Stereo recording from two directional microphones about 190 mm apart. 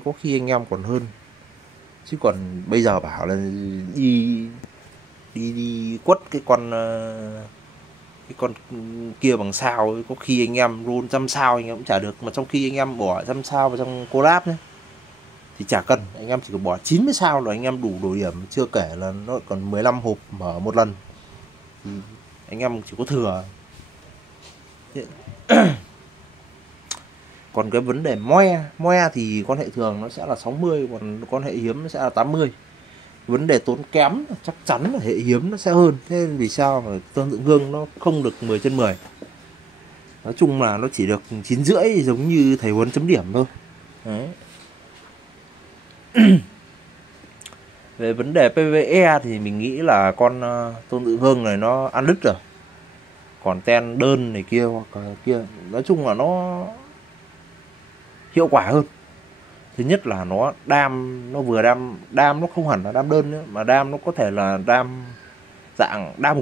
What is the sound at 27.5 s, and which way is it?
Speech, 15° right (ahead or behind).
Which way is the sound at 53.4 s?
10° right (ahead or behind).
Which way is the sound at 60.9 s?
5° left (ahead or behind).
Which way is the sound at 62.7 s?
20° right (ahead or behind).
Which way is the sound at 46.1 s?
10° right (ahead or behind).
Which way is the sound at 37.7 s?
10° right (ahead or behind).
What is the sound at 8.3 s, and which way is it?
Speech, centre (ahead or behind).